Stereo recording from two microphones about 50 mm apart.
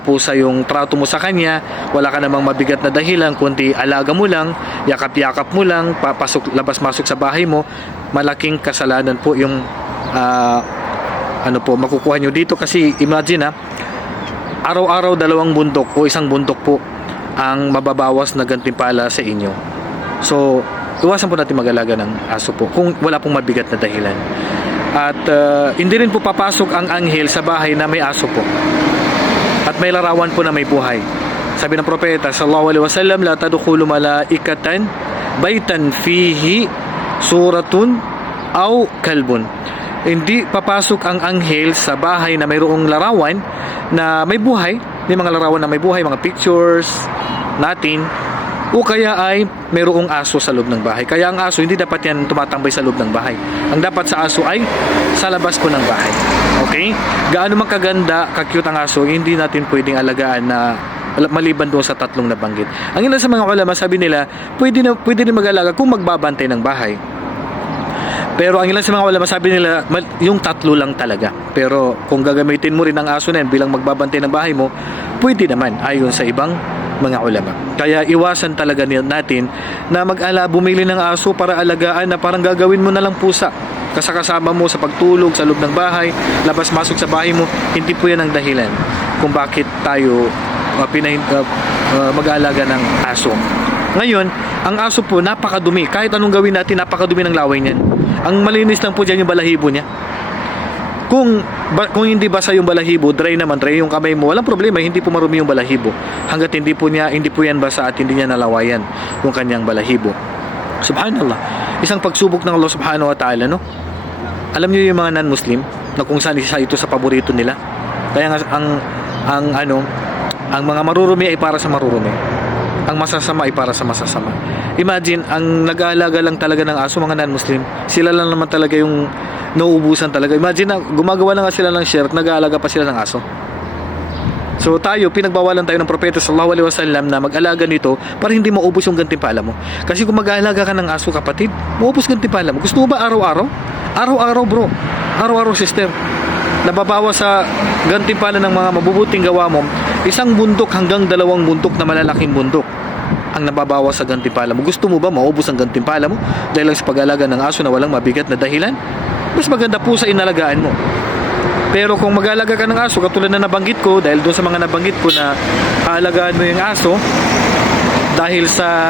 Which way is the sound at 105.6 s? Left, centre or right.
Right.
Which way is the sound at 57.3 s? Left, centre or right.
Right.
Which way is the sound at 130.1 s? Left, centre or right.
Centre.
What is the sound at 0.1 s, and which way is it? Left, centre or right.
Speech, right.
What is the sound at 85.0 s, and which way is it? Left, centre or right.
Speech, centre.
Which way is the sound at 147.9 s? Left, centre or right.
Right.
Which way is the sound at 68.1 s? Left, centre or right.
Right.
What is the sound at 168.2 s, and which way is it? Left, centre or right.
Speech, right.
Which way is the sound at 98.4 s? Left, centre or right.
Right.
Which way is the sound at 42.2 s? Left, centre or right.
Right.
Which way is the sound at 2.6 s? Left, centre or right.
Right.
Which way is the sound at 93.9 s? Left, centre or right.
Centre.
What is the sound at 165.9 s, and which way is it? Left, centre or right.
Speech, right.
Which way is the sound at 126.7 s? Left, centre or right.
Right.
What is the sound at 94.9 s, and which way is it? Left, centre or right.
Speech, right.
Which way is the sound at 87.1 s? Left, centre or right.
Centre.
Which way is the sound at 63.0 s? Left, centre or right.
Right.